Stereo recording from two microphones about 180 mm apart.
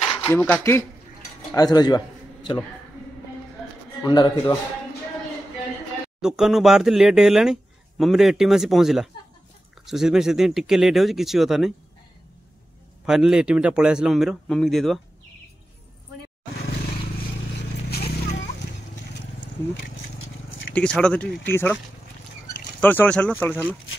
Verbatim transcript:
ये मो काकी आए थोड़ा जीवा चलो अंडा रखी दो दुकान बाहर थी लेट है मम्मी एटीएम आसी पहुँचला सो से टिके लेट हो किसी कथा नहीं फाइनाली एटीएम टा पलि आसला मम्मी मम्मी दे दवा टिके छाड़ टिके छाड़ तले तले छाड़ तले छाड़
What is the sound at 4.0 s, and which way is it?
Speech, 20° left (ahead or behind).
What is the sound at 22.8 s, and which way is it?
Speech, 10° left (ahead or behind).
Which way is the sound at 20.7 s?
5° left (ahead or behind).